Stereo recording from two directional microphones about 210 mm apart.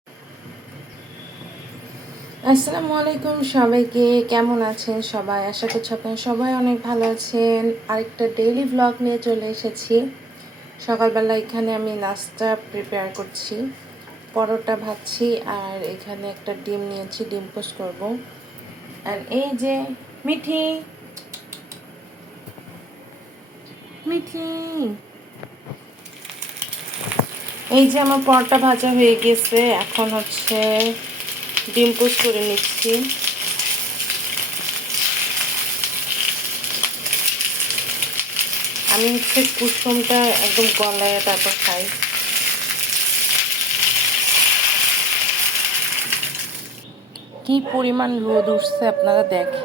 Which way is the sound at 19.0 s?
10° right (ahead or behind).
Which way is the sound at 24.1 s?
15° right (ahead or behind).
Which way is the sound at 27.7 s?
20° right (ahead or behind).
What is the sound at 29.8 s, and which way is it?
Speech, 10° right (ahead or behind).